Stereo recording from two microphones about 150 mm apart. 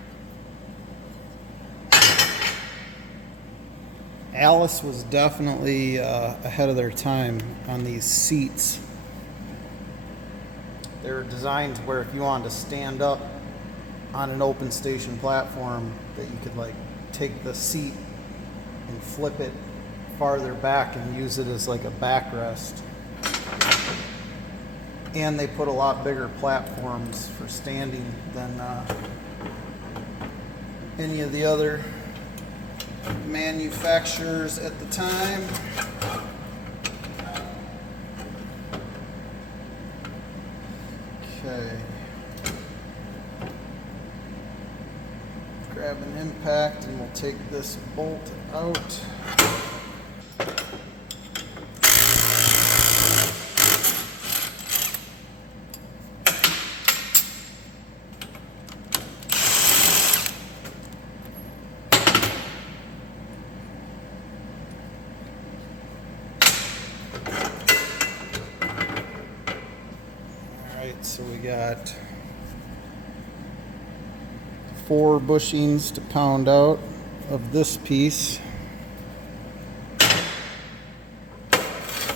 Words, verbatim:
Alice was definitely uh, ahead of their time on these seats. They were designed to where if you wanted to stand up on an open station platform, that you could like take the seat and flip it farther back and use it as like a backrest. And they put a lot bigger platforms for standing than uh, any of the other manufacturers at the time. Okay. Grab an impact and we'll take this bolt out. So we got four bushings to pound out of this piece.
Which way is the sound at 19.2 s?
20° right (ahead or behind).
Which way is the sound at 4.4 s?
65° right (ahead or behind).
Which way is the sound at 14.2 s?
25° right (ahead or behind).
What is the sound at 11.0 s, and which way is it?
Speech, 25° right (ahead or behind).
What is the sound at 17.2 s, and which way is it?
Speech, 25° right (ahead or behind).